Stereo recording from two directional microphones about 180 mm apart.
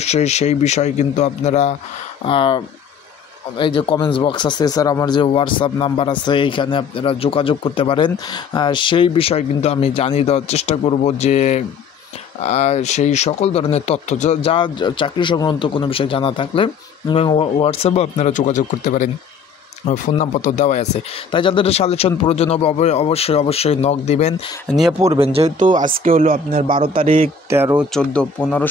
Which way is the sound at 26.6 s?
25° right (ahead or behind).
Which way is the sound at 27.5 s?
15° right (ahead or behind).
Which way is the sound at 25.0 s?
30° right (ahead or behind).